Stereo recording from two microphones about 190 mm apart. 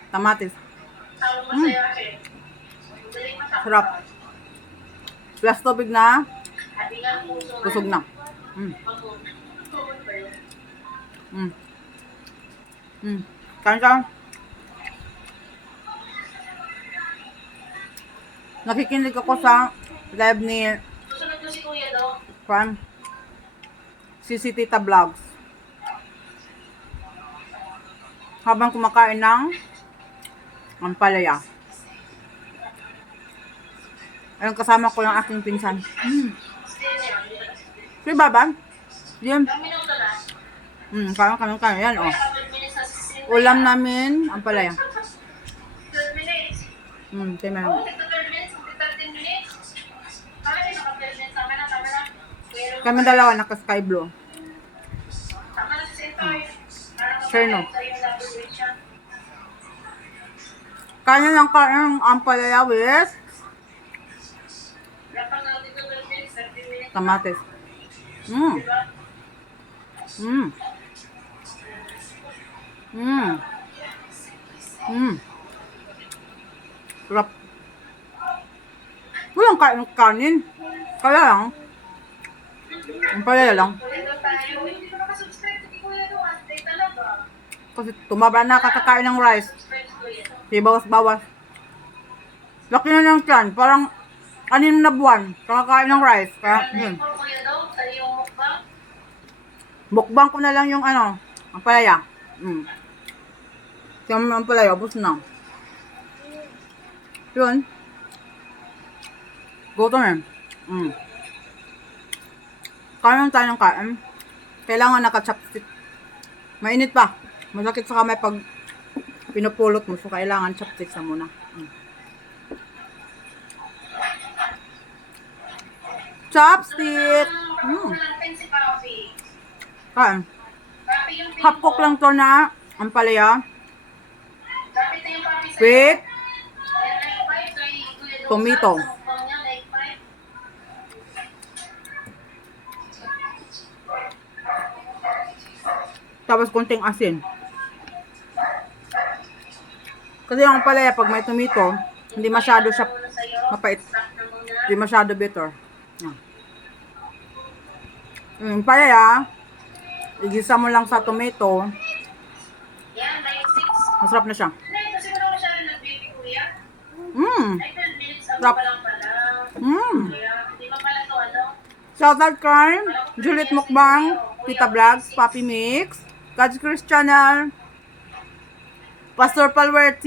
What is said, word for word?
Kamatis. Mm. Sarap. Plus tubig na. Busog na. Mm. Mm. Mm. Kain ka. Nakikinig ako sa live ni Juan C C Tita Vlogs habang kumakain ng ampalaya. Ayun, kasama ko yung aking pinsan. Mm. Si Baba? Yun. Mm, kaya kami kami. Yan, oh. Ulam namin, ampalaya. Hmm, tingnan mo. Kami dalawa naka sky blue. Hmm. Sure, no? Kanya lang kanyang ampalaya with kamatis. Hmm. Hmm. Hmm. Hmm. Sarap. Walang kain kanin. Kaya lang. Ang palaya lang. Kasi tumaba na kakakain ng rice. Sige, bawas-bawas. Laki na ng tiyan. Parang anim na buwan. Kakakain ng rice. Kaya, yun. Mukbang ko na lang yung ano, ang palaya. Mm. Yung ang palaya, ubos na. Yun. Gutom eh. Mm. Kain tayo ng kain. Kailangan naka-chopstick. Mainit pa. Masakit sa kamay pag pinupulot mo. So, kailangan chopsticks na muna. Mm. Chopstick! Mm. Kain. Half cook lang to na ampalaya. With tomato. Tapos konting asin. Kasi yung palaya pag may tomato, hindi masyado siya mapait. Hindi masyado bitter. Yung palaya, igisa mo lang sa tomato. Masarap na siya. Mmm. Sarap. Mmm. Shoutout kay Juliet Mukbang, Tita Vlogs, Papi Mix, God's Chris Channel, Pastor Palwer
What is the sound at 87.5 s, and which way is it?
Speech, 10° left (ahead or behind).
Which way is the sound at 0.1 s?
5° left (ahead or behind).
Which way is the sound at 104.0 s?
15° left (ahead or behind).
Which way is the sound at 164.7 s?
60° left (ahead or behind).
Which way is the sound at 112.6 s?
10° left (ahead or behind).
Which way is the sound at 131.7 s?
5° left (ahead or behind).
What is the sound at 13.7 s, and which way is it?
Speech, 5° left (ahead or behind).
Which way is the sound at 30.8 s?
5° left (ahead or behind).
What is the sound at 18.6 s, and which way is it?
Speech, 5° left (ahead or behind).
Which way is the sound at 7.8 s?
10° left (ahead or behind).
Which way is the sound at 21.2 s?
50° left (ahead or behind).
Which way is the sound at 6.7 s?
50° left (ahead or behind).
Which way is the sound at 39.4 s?
50° left (ahead or behind).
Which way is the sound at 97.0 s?
55° left (ahead or behind).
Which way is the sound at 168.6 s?
55° left (ahead or behind).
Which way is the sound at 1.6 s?
50° left (ahead or behind).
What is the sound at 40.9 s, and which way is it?
A woman's voice, 5° left (ahead or behind).